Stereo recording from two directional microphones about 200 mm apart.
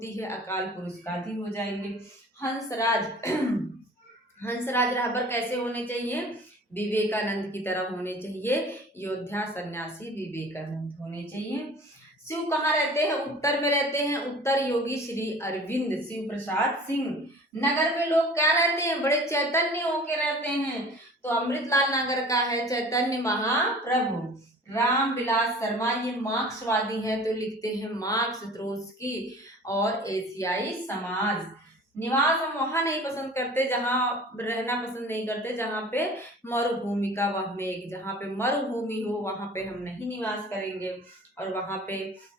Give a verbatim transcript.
है, अकाल पुरुष काधी हो जाएंगे। हंसराज हंसराज राहबर कैसे होने चाहिए? विवेकानंद की तरह होने चाहिए। योद्धा सन्यासी विवेकानंद होने चाहिए। शिव कहाँ रहते हैं? उत्तर में रहते हैं। उत्तर योगी श्री अरविंद शिव प्रसाद सिंह। नगर में लोग क्या रहते हैं? बड़े चैतन्य होके रहते हैं। तो अमृतलाल नगर का है चैतन्य महाप्रभु। रामविलास शर्मा ये मार्क्सवादी हैं, तो लिखते हैं मार्क्स, त्रोत्स्की और एशियाई समाज। निवास हम वहाँ नहीं पसंद करते, जहाँ रहना पसंद नहीं करते जहाँ पे मरुभूमि का वह मेघ, जहाँ पे मरुभूमि हो वहाँ पे हम नहीं निवास करेंगे और वहाँ पे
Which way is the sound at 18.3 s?
15° left (ahead or behind).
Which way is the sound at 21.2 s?
10° left (ahead or behind).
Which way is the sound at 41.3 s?
10° left (ahead or behind).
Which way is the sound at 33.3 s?
10° left (ahead or behind).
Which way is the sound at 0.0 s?
15° left (ahead or behind).